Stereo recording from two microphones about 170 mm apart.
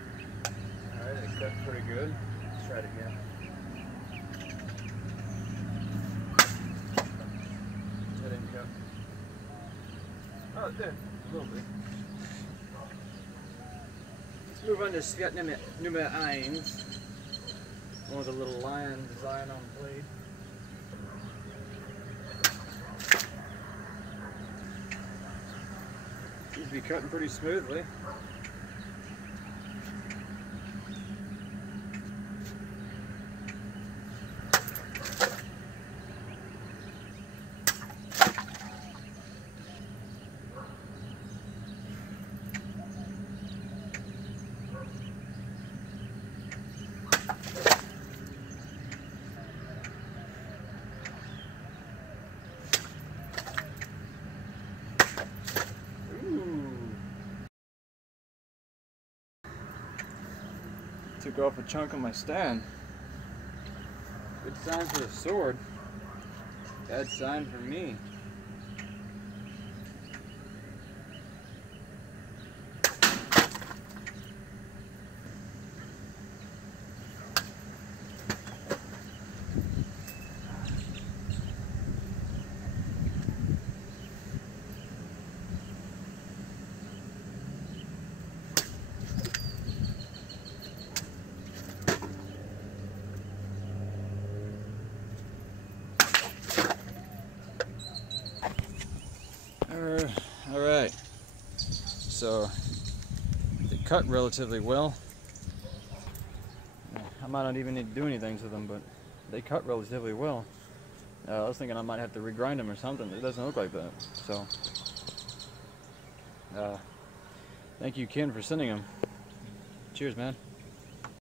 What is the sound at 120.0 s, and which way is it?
Speech, centre (ahead or behind).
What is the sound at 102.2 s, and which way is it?
Speech, 20° right (ahead or behind).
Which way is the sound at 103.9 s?
20° right (ahead or behind).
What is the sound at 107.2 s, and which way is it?
Speech, 10° left (ahead or behind).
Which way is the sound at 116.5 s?
Centre (ahead or behind).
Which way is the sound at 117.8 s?
5° left (ahead or behind).